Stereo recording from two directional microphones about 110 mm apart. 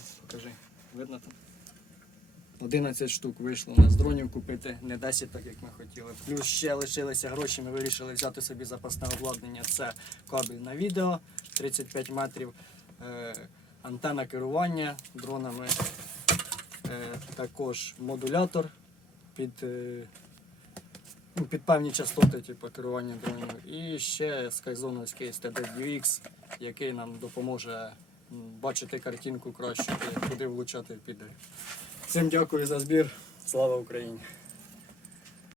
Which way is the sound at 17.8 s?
50° left (ahead or behind).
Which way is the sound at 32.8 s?
45° left (ahead or behind).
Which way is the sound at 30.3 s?
50° left (ahead or behind).